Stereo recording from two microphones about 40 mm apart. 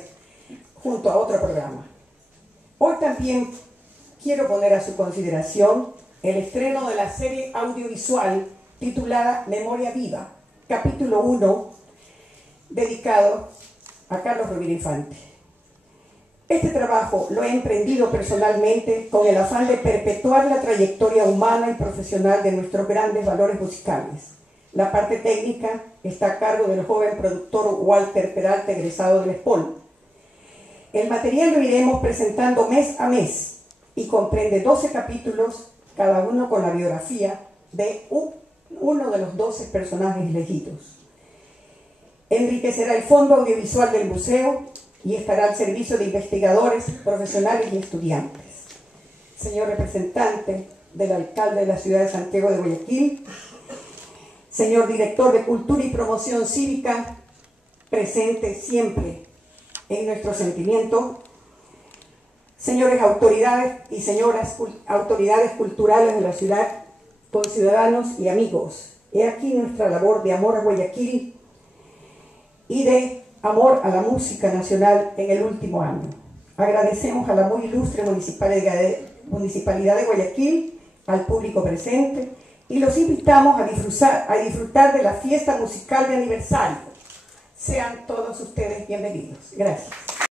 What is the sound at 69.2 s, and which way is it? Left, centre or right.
Speech, centre.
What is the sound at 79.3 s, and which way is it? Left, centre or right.
Speech, centre.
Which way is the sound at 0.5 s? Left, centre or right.
Centre.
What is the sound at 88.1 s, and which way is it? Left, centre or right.
Speech, centre.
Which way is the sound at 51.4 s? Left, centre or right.
Centre.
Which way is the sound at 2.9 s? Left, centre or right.
Centre.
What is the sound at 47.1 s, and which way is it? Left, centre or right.
Speech, right.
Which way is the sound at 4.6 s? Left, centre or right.
Centre.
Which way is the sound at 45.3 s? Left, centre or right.
Centre.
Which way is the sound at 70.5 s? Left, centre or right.
Centre.